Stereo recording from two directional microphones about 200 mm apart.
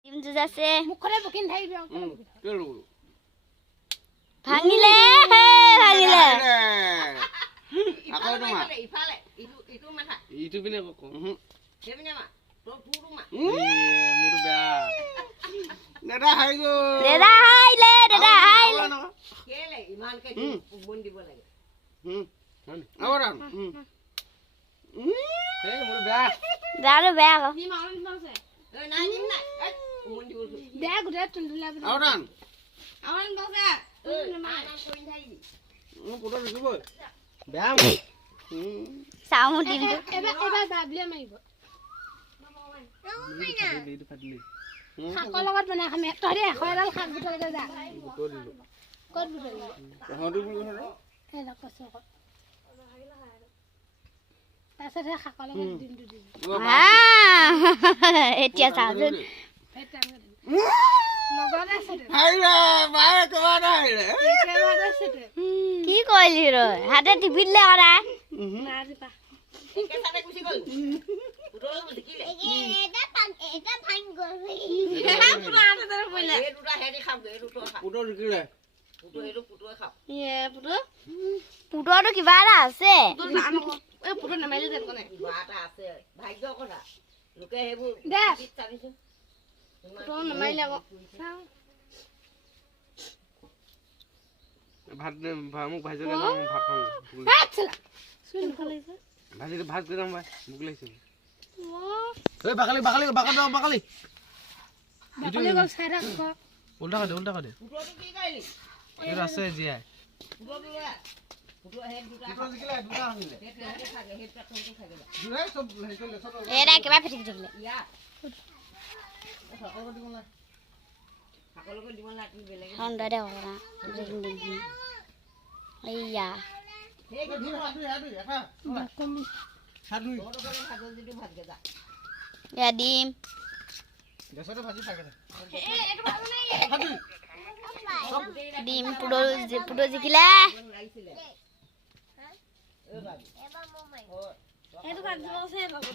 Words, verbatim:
ইমজু যাচ্ছে মুখরে বকিন থাইবে চলো ভাঙিলে ভাঙিলে আকৌ তোমা ইফালে ইটু ইটু মাথা ইটু বিনে কক হুম কেবিনে মা তো পুরু মা এ মুরু বেয়া দাদা হাই গো দাদা হাইলে দাদা হাইলে কেলে ইমান কে বন দিব লাগে হুম আবার হুম এ মুরু বেয়া দাদা বেয়া গো নি মাউন মাউসে এ নাই নি নাই বন দিব দে গুড়া টুন্ডুলা আওরান আওরান বাসা এ মা না কইন থাই ও কোটা দিব বেয়া হুম সাউন্ড দিন এবা এবা বাবলে মাইব না এইটো ফাটলি শাকৰ লগত মানে আমি তৰে এখৰাল শাক বুটল দে যা কত বুটল হদু বুটল হে লকছ কত তাছত হে শাকৰ লগত দিন দু দিন হা এতিয়া চাজন লগৰে আছে হাইলে বাই কবা হাইলে একেবাৰে আছে কি কইলি ৰ হাতে টিপিলে আৰা না দিপা একে সাথে কুছি গল উঠল দেখিলে এটা পান এটা ভাঙ গল হা পুরা আতে বইলা এ দুটা হেডি খাব এ দুটো খা পুটো দেখিলে পুটো এটো পুটো খাব এ পুটো পুটোটো কিবা এটা আছে তো জানো এ পুটো নামাইলে দেন কোনে বাটা আছে ভাগ্য কথা লোকে হেবু বিট চালিছো পুটো নামাইলে গো ভাত ভামু ভাজি লাগে ভাত খাও আচ্ছা শুন খালাইছে ভাজি ভাত গরম ভাই মুখ লাইছে ওই বাকালি বাকালি বাকা দাও বাকালি বাকালি গল সারা কো উল্টা করে উল্টা করে পুটোটো কি গাইলি এর আছে জিয়া পুটো পুটো হেড দুটা পুটো দিলা দুটা আনিলে হেড হেড থাকে হেডটা তো থাকে দুটা সব হেডলে সব এরা কেবা ফেটি দিলে ইয়া সকল দিব না সকল কো দিব না কি বেলেগে ঠান্ডা দে ওরা দিন দিন আইয়া এই গো দিন হাদু হাদু একা হাদু ওর করে ভাত দিদি ভাত গেদা ইয়া ডিম দেশরে ভাজি থাকে এ এটা ভালো নাই হাদু ডিম পুরো পুরো জিকিলা এ বাবু এবা মোমাই এটো কাজ বসে বাবু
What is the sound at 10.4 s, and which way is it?
Speech, 5° right (ahead or behind).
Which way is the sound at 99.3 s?
10° left (ahead or behind).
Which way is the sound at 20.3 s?
15° left (ahead or behind).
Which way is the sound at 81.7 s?
10° left (ahead or behind).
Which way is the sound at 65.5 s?
20° left (ahead or behind).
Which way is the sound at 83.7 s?
20° left (ahead or behind).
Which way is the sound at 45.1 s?
15° left (ahead or behind).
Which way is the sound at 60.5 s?
15° left (ahead or behind).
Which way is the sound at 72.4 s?
30° left (ahead or behind).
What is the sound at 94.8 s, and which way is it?
Speech, centre (ahead or behind).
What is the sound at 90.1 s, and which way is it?
Speech, 15° left (ahead or behind).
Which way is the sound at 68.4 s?
25° left (ahead or behind).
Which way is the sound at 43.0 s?
45° left (ahead or behind).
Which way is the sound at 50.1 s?
45° left (ahead or behind).